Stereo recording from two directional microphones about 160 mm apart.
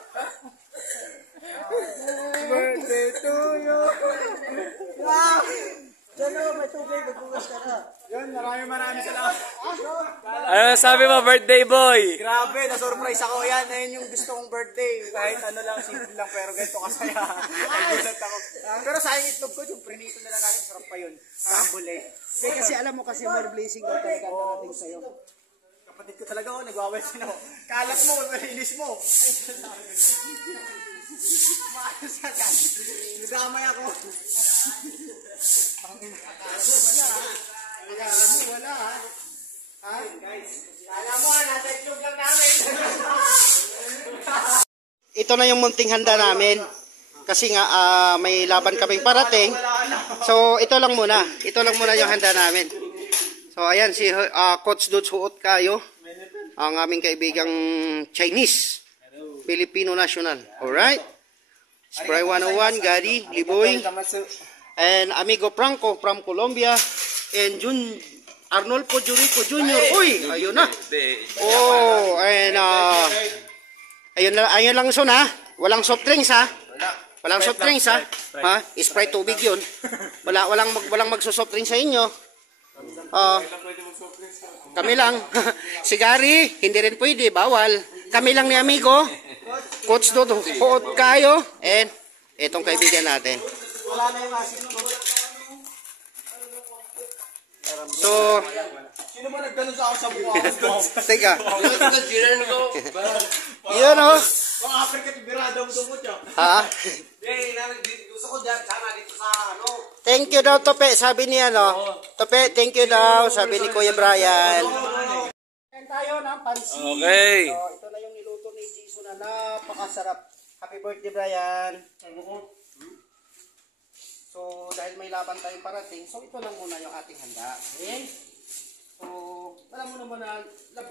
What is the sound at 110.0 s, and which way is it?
Speech, 15° left (ahead or behind).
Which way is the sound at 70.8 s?
20° right (ahead or behind).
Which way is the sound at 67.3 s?
5° left (ahead or behind).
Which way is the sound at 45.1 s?
15° left (ahead or behind).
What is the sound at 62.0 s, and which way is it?
A man's voice, 10° left (ahead or behind).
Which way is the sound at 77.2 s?
5° left (ahead or behind).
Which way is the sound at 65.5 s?
15° left (ahead or behind).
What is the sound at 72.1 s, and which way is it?
Speech, 10° left (ahead or behind).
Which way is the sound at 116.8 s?
Centre (ahead or behind).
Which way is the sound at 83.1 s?
15° left (ahead or behind).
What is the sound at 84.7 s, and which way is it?
Speech, 15° left (ahead or behind).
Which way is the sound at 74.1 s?
15° left (ahead or behind).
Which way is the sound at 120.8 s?
5° left (ahead or behind).